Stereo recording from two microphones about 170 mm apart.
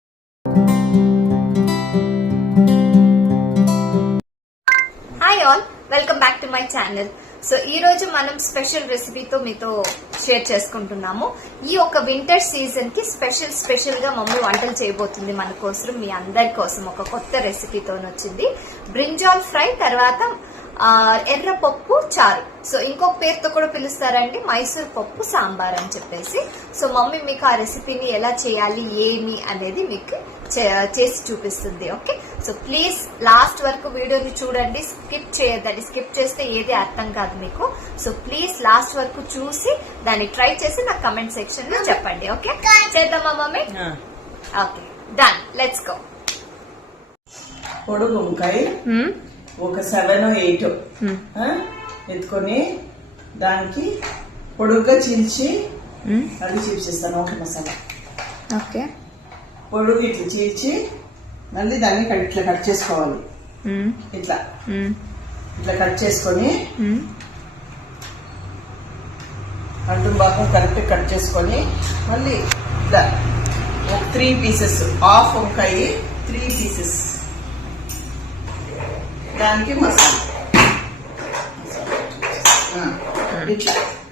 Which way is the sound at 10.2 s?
15° left (ahead or behind).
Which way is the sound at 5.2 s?
15° left (ahead or behind).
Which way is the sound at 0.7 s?
5° right (ahead or behind).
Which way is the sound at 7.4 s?
15° left (ahead or behind).